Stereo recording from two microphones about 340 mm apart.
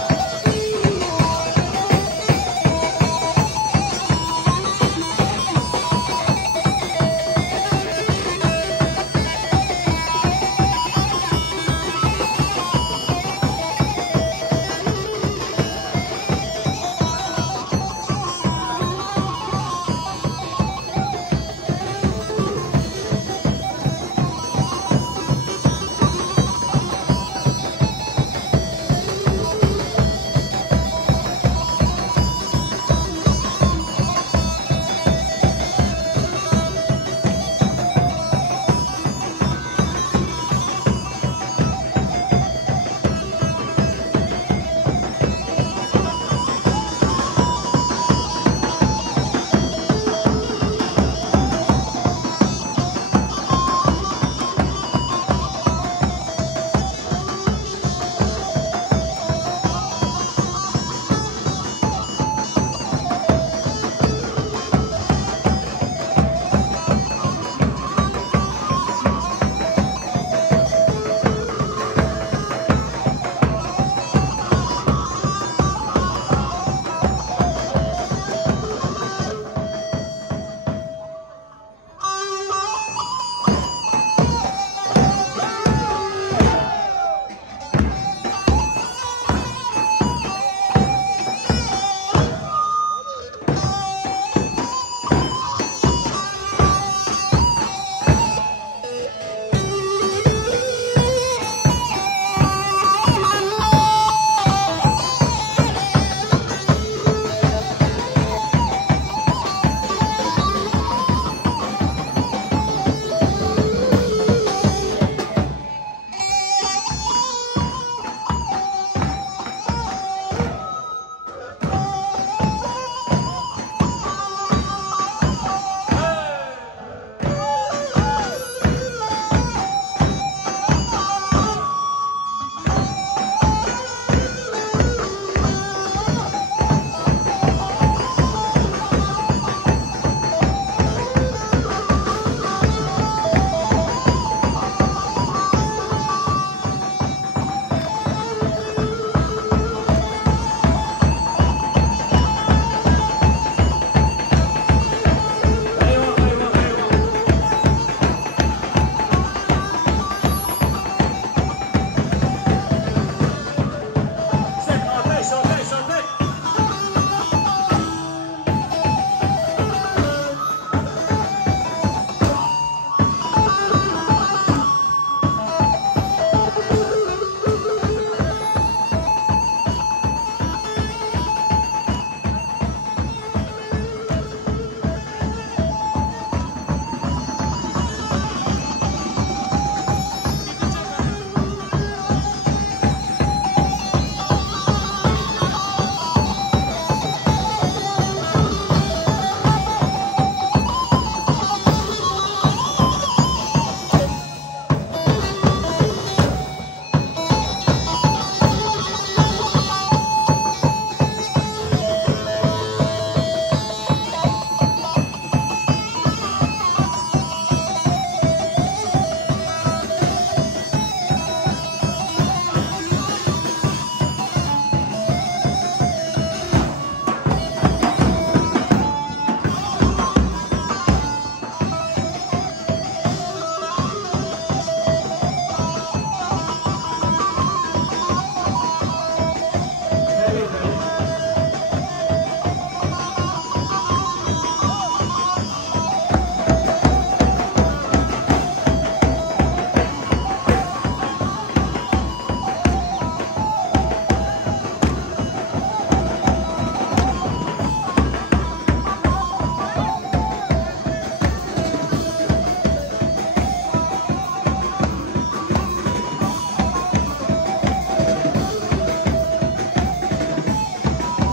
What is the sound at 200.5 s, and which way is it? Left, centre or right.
Music, centre.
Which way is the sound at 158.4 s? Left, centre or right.
Left.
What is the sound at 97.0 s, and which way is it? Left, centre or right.
Music, right.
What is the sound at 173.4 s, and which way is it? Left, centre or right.
Music, left.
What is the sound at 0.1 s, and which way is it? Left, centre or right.
Music, left.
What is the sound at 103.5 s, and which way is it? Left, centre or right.
Music, centre.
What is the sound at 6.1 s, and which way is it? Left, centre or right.
Music, left.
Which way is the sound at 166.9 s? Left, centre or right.
Left.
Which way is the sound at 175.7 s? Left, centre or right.
Left.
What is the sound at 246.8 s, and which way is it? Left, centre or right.
Music, centre.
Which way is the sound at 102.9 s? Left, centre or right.
Centre.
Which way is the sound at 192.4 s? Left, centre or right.
Left.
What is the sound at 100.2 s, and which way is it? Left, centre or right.
Music, right.